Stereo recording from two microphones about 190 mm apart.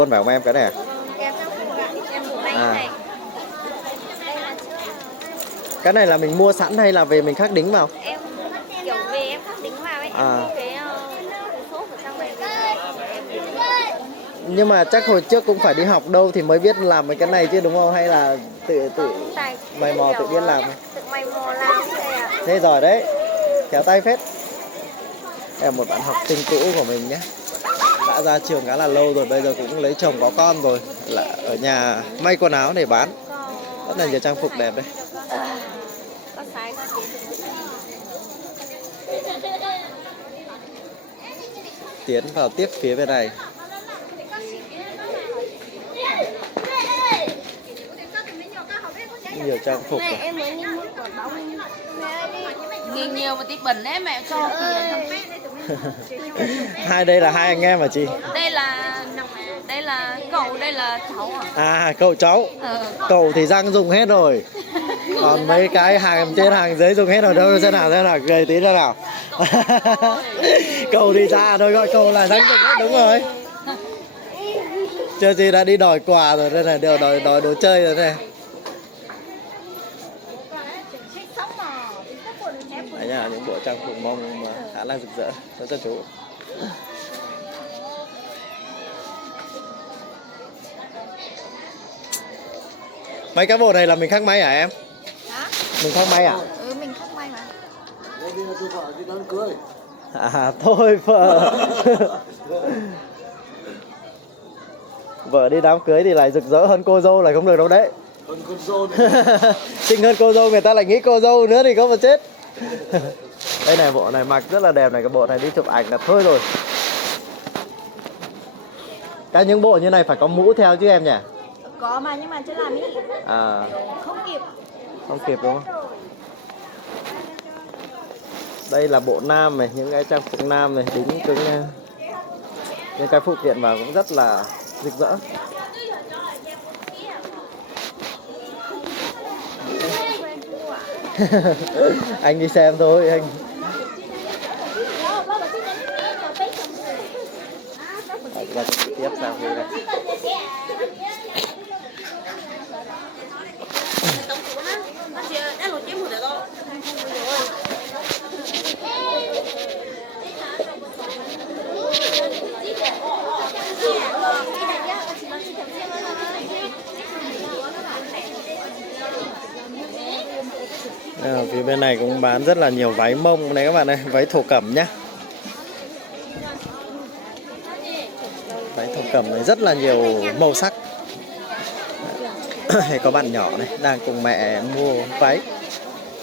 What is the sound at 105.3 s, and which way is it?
Speech, 50° left (ahead or behind).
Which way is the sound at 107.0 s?
70° left (ahead or behind).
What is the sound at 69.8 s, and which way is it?
Speech, 45° left (ahead or behind).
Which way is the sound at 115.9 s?
70° left (ahead or behind).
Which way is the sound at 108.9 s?
90° left.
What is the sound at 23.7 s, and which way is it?
Speech, 45° left (ahead or behind).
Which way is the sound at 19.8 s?
50° left (ahead or behind).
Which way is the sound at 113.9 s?
90° left.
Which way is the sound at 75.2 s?
60° left (ahead or behind).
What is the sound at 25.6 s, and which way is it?
Speech, 55° left (ahead or behind).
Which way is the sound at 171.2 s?
60° left (ahead or behind).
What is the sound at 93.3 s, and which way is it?
A man's voice, 60° left (ahead or behind).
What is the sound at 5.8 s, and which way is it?
Speech, 50° left (ahead or behind).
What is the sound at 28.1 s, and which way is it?
Speech, 55° left (ahead or behind).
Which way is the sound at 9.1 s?
Centre (ahead or behind).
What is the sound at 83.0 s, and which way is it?
Speech, 60° left (ahead or behind).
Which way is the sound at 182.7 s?
65° left (ahead or behind).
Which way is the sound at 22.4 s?
45° left (ahead or behind).